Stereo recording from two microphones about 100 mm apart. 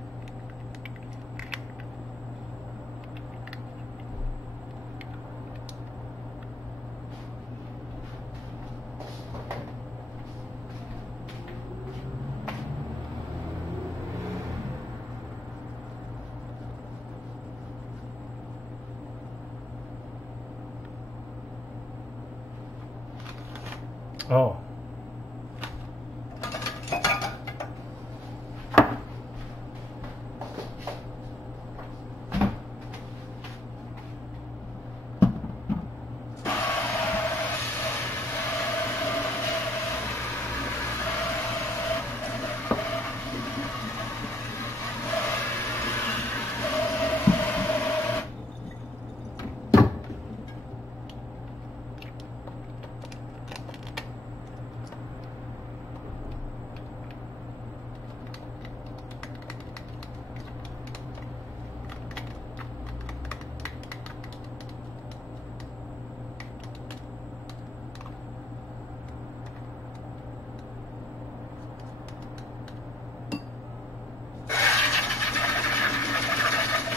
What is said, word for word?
Oh.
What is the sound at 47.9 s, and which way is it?
Printer, 20° left (ahead or behind).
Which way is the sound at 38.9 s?
30° left (ahead or behind).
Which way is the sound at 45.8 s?
30° left (ahead or behind).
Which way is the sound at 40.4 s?
30° left (ahead or behind).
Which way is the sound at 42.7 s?
25° left (ahead or behind).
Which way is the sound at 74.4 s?
30° left (ahead or behind).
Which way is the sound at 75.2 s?
25° left (ahead or behind).